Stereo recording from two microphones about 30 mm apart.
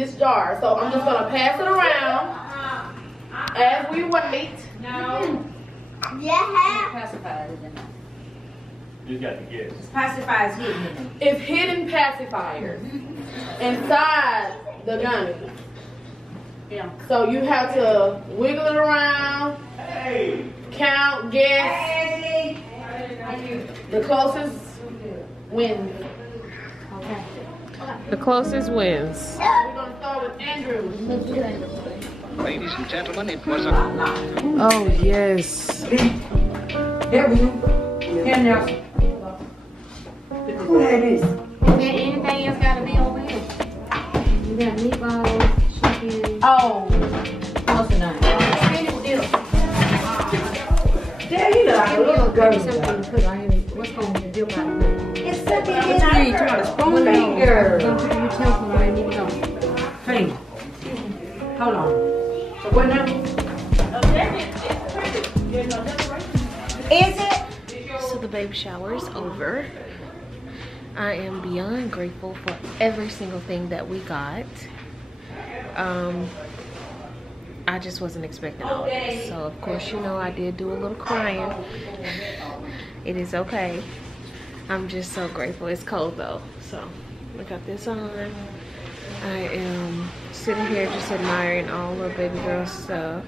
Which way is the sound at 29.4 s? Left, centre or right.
Left.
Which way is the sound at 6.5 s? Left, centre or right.
Centre.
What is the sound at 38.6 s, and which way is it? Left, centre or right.
Music, centre.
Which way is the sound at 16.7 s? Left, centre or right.
Centre.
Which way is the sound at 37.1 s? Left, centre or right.
Left.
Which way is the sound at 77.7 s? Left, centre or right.
Centre.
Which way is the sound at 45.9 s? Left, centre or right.
Centre.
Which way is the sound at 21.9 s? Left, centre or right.
Right.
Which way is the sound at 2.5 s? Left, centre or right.
Centre.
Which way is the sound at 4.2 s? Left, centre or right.
Centre.